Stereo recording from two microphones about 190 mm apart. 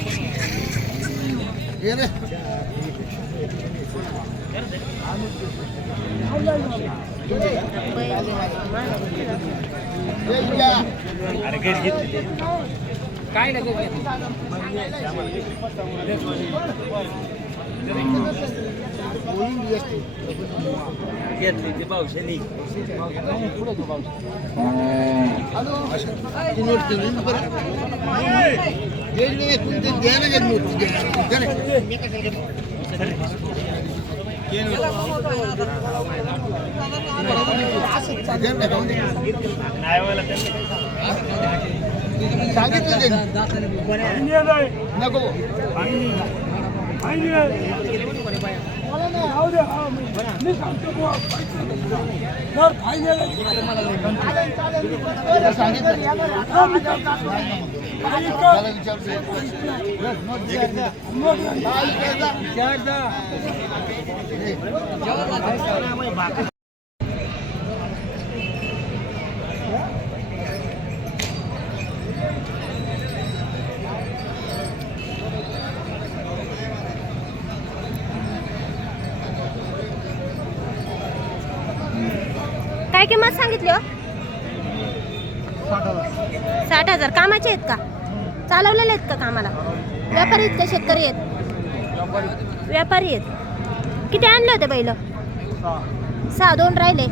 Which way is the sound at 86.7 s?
5° right (ahead or behind).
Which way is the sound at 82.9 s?
10° left (ahead or behind).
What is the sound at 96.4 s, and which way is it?
Speech, 20° right (ahead or behind).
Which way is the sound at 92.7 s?
10° right (ahead or behind).